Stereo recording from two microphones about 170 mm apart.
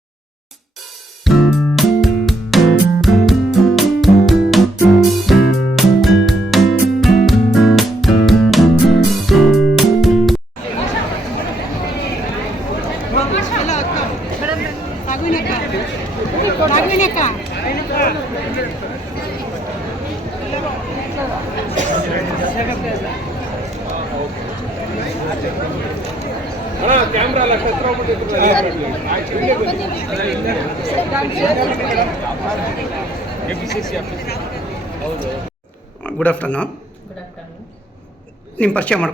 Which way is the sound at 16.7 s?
45° left (ahead or behind).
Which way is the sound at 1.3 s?
Centre (ahead or behind).